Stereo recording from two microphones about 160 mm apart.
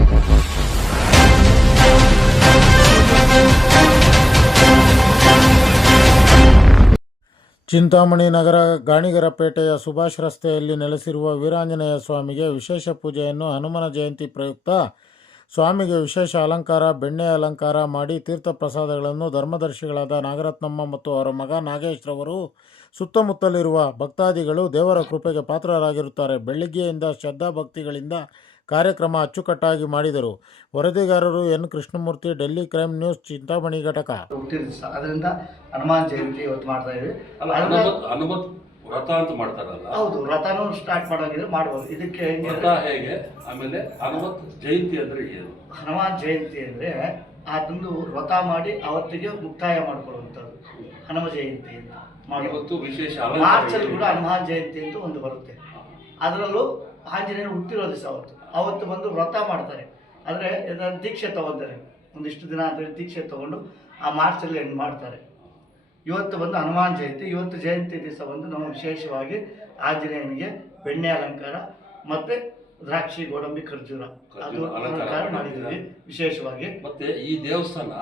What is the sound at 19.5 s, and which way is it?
Speech, 35° left (ahead or behind).